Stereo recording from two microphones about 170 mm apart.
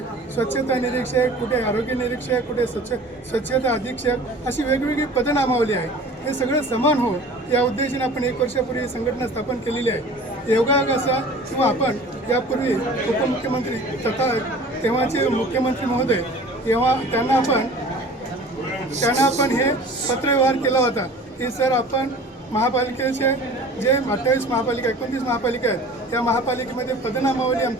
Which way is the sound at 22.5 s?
15° left (ahead or behind).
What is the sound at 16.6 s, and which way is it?
A man's voice, 15° left (ahead or behind).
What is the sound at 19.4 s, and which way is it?
A man's voice, 15° left (ahead or behind).